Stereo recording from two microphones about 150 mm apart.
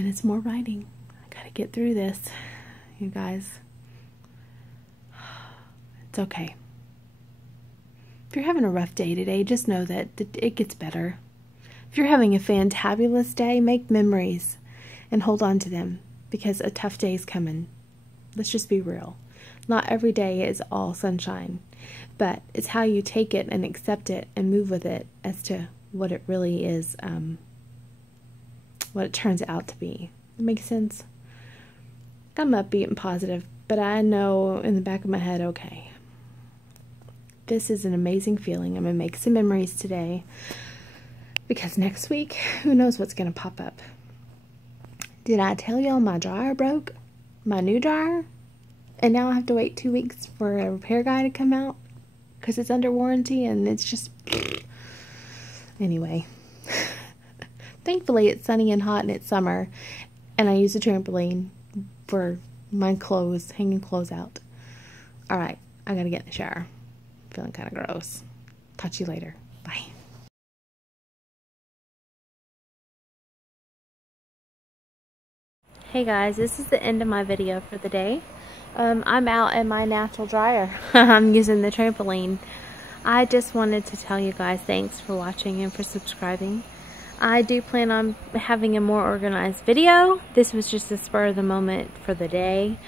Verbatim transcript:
And it's more writing. I gotta get through this, you guys. It's okay. If you're having a rough day today, just know that it gets better. If you're having a fantabulous day, make memories and hold on to them, because a tough day is coming. Let's just be real. Not every day is all sunshine, but it's how you take it and accept it and move with it as to what it really is, um, what it turns out to be. That makes sense? I'm upbeat and positive, but I know in the back of my head, okay, this is an amazing feeling. I'm going to make some memories today, because next week, who knows what's going to pop up. Did I tell y'all my dryer broke? My new dryer? And now I have to wait two weeks for a repair guy to come out because it's under warranty, and it's just... Anyway. Thankfully, it's sunny and hot and it's summer, and I use a trampoline for my clothes, hanging clothes out. Alright, I gotta get in the shower. I'm feeling kind of gross. Talk to you later. Bye. Hey guys, this is the end of my video for the day. Um, I'm out at my natural dryer. I'm using the trampoline. I just wanted to tell you guys thanks for watching and for subscribing. I do plan on having a more organized video. This was just a spur of the moment for the day.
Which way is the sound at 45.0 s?
15° left (ahead or behind).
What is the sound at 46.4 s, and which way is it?
A woman's voice, 15° left (ahead or behind).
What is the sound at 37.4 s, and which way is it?
A woman's voice, 15° left (ahead or behind).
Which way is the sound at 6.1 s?
10° left (ahead or behind).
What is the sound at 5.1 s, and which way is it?
Gasp, 10° left (ahead or behind).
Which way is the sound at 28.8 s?
15° left (ahead or behind).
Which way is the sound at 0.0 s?
15° left (ahead or behind).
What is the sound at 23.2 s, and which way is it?
A woman's voice, 10° left (ahead or behind).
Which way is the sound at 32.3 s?
10° left (ahead or behind).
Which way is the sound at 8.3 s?
10° left (ahead or behind).